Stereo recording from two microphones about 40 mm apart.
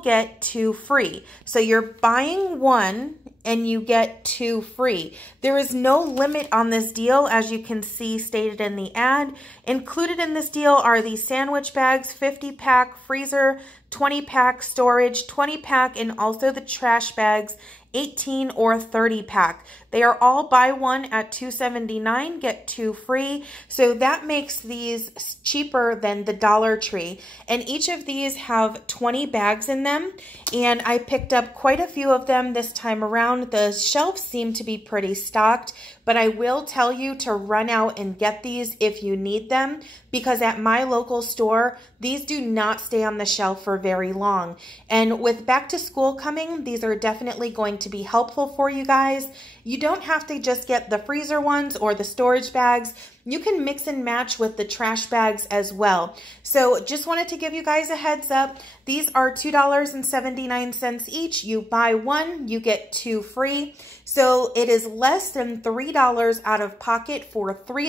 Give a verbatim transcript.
get two free. So you're buying one and you get two free. There is no limit on this deal, as you can see stated in the ad. Included in this deal are these sandwich bags, fifty pack freezer, twenty pack storage, twenty pack, and also the trash bags, eighteen or thirty pack. They are all buy one at two seventy-nine, get two free. So that makes these cheaper than the Dollar Tree. And each of these have twenty bags in them. And I picked up quite a few of them this time around. The shelves seem to be pretty stocked, but I will tell you to run out and get these if you need them, because at my local store, these do not stay on the shelf for very long. And with back to school coming, these are definitely going to be helpful for you guys. You don't have to just get the freezer ones or the storage bags. You can mix and match with the trash bags as well. So just wanted to give you guys a heads up. These are two seventy-nine each. You buy one, you get two free. So it is less than three dollars out of pocket for three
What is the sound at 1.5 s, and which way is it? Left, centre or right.
A woman's voice, left.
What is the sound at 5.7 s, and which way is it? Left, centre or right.
Speech, left.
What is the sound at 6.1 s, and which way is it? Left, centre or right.
Speech, left.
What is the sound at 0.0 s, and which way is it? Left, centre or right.
Speech, left.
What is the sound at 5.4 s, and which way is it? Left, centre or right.
Speech, left.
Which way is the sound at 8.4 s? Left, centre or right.
Centre.